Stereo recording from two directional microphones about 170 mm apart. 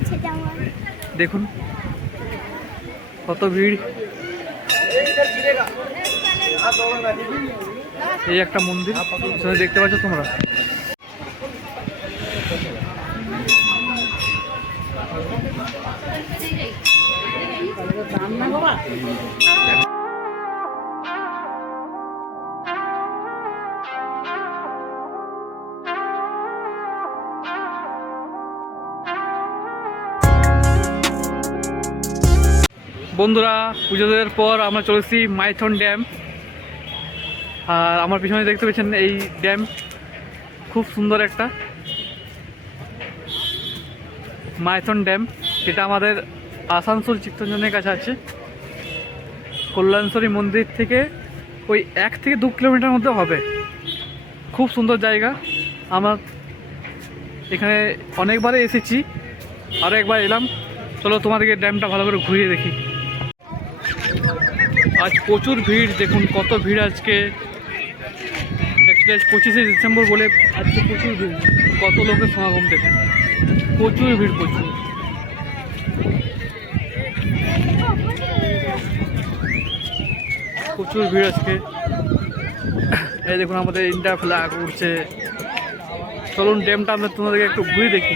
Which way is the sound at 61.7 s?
5° right (ahead or behind).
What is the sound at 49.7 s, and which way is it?
Speech, centre (ahead or behind).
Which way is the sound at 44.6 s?
10° right (ahead or behind).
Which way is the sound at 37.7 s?
15° right (ahead or behind).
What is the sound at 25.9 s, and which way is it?
Trumpet, centre (ahead or behind).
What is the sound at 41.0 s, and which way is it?
Speech, 10° right (ahead or behind).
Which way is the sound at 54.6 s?
15° right (ahead or behind).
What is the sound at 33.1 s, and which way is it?
Speech, 10° right (ahead or behind).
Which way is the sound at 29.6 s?
Centre (ahead or behind).